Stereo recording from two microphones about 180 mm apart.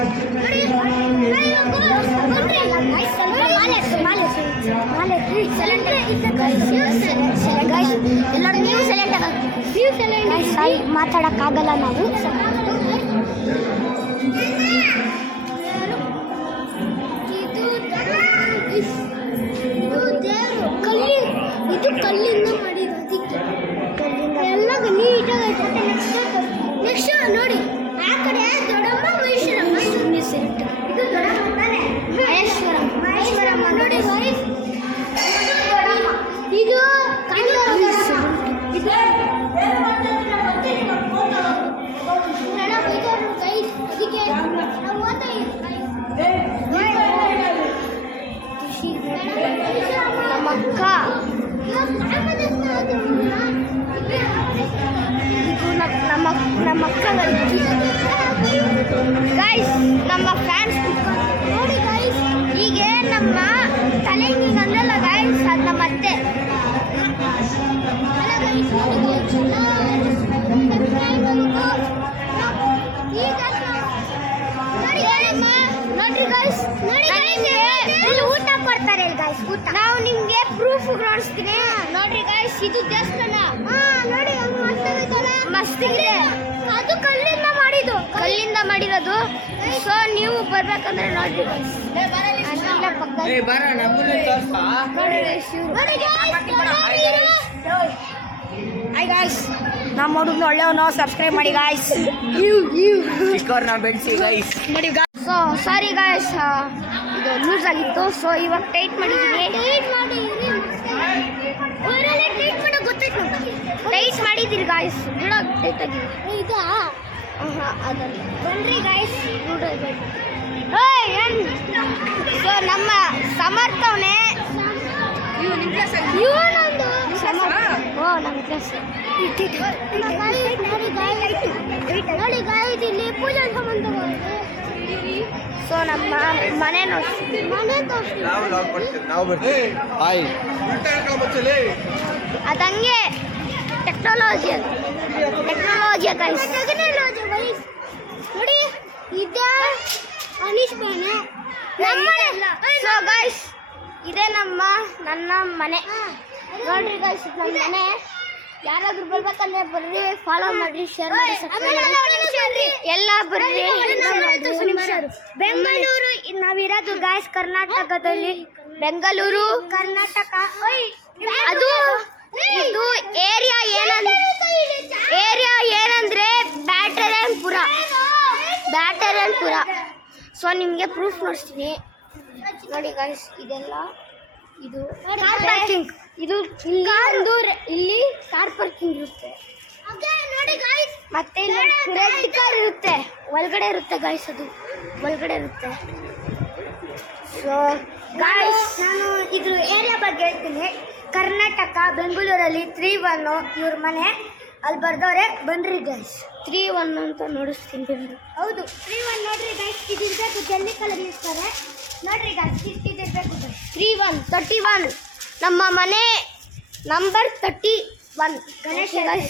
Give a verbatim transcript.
ಎಲ್ಲರೂ ನೀವು ಸೆಲೆಕ್ಟ್ ಆಗಿ ಸಾಯಿ ಮಾತಾಡೋಕ್ಕಾಗಲ್ಲ ನಾವು. ಕಲ್ಲಿ ಇದು ಕಲ್ಲಿಂದ ಮಾಡಿದ್ದು, ಅದಕ್ಕೆ ಕಲ್ಲಿಂದ ಎಲ್ಲ ನೀಟಾಗೈತೆ. ನೆಕ್ಸ್ಟ್ ನೋಡಿ ಆ ಕಡೆ ದೊಡ್ಡಮ್ಮ ಮಹೇಶ್ವರಮ್ಮ ಸುಮ್ಮನೆ ಸೆಲೆಕ್ಟ್. ಇದು ದೊಡ್ಡಮ್ಮ ತಾನೆ, ಮಹೇಶ್ವರಮ್ಮ ಮಹೇಶ್ವರಮ್ಮ ನೋಡಿ ಗೈಸ್. ಇದು ಅಕ್ಕ ನಮ್ಮ ನಮ್ಮ ಅಕ್ಕ ಗೈಸ್, ನಮ್ಮ ಫ್ಯಾನ್ಸ್ ನೋಡಿ ಗೈಸ್. ಹೀಗೆ ನಮ್ಮ ತಲೆ ಹಿಂಗಂದಲ್ಲ ಗೈಸ್, ಅದು ನಮ್ಮ ಅತ್ತೆ. ನೋಡ್ರಿ ಗೈಸ್, ಇಲ್ಲಿ ಊಟ ಕೊಡ್ತಾರೆ ಗೈಸ್. ಊಟ ನಾವು ನಿಮ್ಗೆ ಪ್ರೂಫ್ ನೋಡಿಸ್ತೀನಿ ನೋಡ್ರಿ ಗೈಸ್. ಇದು ದೇವಸ್ಥಾನ ನೋಡಿ, ಮಸ್ತ್ ಇದೆ. ಅದು ಕಲ್ಲಿಂದ ಮಾಡಿದ್ದು, ಕಲ್ಲಿಂದ ಮಾಡಿರೋದು. ಸೊ ನೀವು ಬರ್ಬೇಕಂದ್ರೆ ನೋಡ್ರಿ ಗೈಸ್. ಹಾಯ್ ಗಾಯ್ಸ್, ನಮ್ಮ ಹುಡುಗನ ಒಳ್ಳೆಯವನು, ಸಬ್ಸ್ಕ್ರೈಬ್ ಮಾಡಿ ಗಾಯ್ಸ್. ಬೆಳೆಸಿ ಗಾಯ್ಸ್ ನೋಡಿ. ಸೊ ಸಾರಿ ಗಾಯ್ಸ್, ಇದು ಲೂಸ್ ಆಗಿತ್ತು. ಸೊ ಇವಾಗ ಟೈಟ್ ಮಾಡಿದ್ದೀನಿ. ಟೈಟ್ ಮಾಡಿದ್ದೀರಿ ಗಾಯ್ಸ್, ಬಿಡೋದು ಟೈಟ್ ಆಗಿದೆ. ಇದು ಅದನ್ನು ಬನ್ರಿ ಗಾಯ್ಸ್. ಸೊ ನಮ್ಮ ಸಮರ್ಥವನೇ ಇವನೊಂದು ಓ ನಮ್ಮ ಕ್ಲಾಸ್ ನೋಡಿ ಗಾಯ್ಸ್. ಇಲ್ಲಿ ಪೂಜಾ ಸಂಬಂಧ. ಸೊ ನಮ್ಮ ಮನೆ ನೋಡಿ, ಮನೆ ಅದಂಗೆ technology technology guys. Technology guys ನೋಡಿ. ಇದೇ ಅನೀಶ್ ಮನೆ. ಸೊ ಗೈಸ್ ಇದೇ ನಮ್ಮ ನನ್ನ ಮನೆ ನೋಡ್ರಿ ಗೈಸ್. ನಮ್ಮ ಮನೆ ಯಾರಾದ್ರೂ ಬರ್ಬೇಕಂದ್ರೆ ಬರ್ರಿ, ಫಾಲೋ ಮಾಡಿ, ಶೇರ್ ಮಾಡಿ, ಎಲ್ಲ ಬರ್ರಿ. ಬೆಂಗಳೂರು ನಾವಿರೋದು ಗಾಯ್ಸ್ ಕರ್ನಾಟಕದಲ್ಲಿ. ಬೆಂಗಳೂರು ಕರ್ನಾಟಕ. ಅದು ಇದು ಏರಿಯಾ ಏನಂದ್ರೆ ಏರಿಯಾ ಏನಂದ್ರೆ ಬ್ಯಾಟರಾಯನಪುರ ಬ್ಯಾಟರಾಯನಪುರ. ಸೊ ನಿಮಗೆ ಪ್ರೂಫ್ ನೋಡ್ತೀನಿ ನೋಡಿ ಗಾಯ್ಸ್. ಇದೆಲ್ಲ ಇದು ಪಾರ್ಕಿಂಗ್. ಇದು ಇಲ್ಲಿ ಒಂದು ಇಲ್ಲಿ ಕಾರ್ ಪಾರ್ಕಿಂಗ್ ಇರುತ್ತೆ. ಮತ್ತೆ ರೆಡ್ ಕಾರ್ ಇರುತ್ತೆ, ಒಳಗಡೆ ಇರುತ್ತೆ ಗಾಯ್ಸ್. ಅದು ಒಳಗಡೆ ಇರುತ್ತೆ. ಸೊ ಗಾಯ್ಸ್ ನಾನು ಇದ್ರ ಏರಿಯಾ ಬಗ್ಗೆ ಹೇಳ್ತೀನಿ. ಕರ್ನಾಟಕ ಬೆಂಗಳೂರಲ್ಲಿ ತ್ರೀ ಒನ್ ಇವ್ರ ಮನೆ ಅಲ್ಲಿ ಬರ್ದವ್ರೆ. ಬನ್ರಿ ಗೈಸ್, ತ್ರೀ ಒನ್ ಅಂತ ನೋಡಿಸ್ತೀನಿ ಬನ್ರಿ. ಹೌದು ತ್ರೀ ಒನ್ ನೋಡ್ರಿ ಗೈಸ್. ಇದಿರ್ಬೇಕು, ಜಲ್ಲಿ ಕಲರ್ ಇರ್ತಾರೆ ನೋಡ್ರಿ guys. ಇದಿರ್ಬೇಕು guys. Three one thirty one ನಮ್ಮ ಮನೆ number thirty one. Ganesha guys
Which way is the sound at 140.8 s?
60° right (ahead or behind).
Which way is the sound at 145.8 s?
5° left (ahead or behind).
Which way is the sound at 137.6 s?
20° right (ahead or behind).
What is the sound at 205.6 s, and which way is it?
Dishes, 15° right (ahead or behind).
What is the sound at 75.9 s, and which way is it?
Children playing, 20° right (ahead or behind).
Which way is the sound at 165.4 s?
40° left (ahead or behind).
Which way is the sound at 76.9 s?
35° right (ahead or behind).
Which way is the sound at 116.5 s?
25° right (ahead or behind).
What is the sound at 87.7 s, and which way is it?
Children playing, 5° right (ahead or behind).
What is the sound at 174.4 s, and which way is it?
Children playing, 20° left (ahead or behind).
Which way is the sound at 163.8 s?
70° left (ahead or behind).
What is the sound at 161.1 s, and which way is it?
Speech, 10° left (ahead or behind).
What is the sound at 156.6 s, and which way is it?
A child's voice, 20° right (ahead or behind).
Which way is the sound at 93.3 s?
50° left (ahead or behind).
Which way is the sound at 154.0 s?
10° right (ahead or behind).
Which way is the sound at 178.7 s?
5° left (ahead or behind).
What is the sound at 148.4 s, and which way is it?
Children playing, 25° right (ahead or behind).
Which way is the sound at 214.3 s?
15° left (ahead or behind).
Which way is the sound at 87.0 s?
15° right (ahead or behind).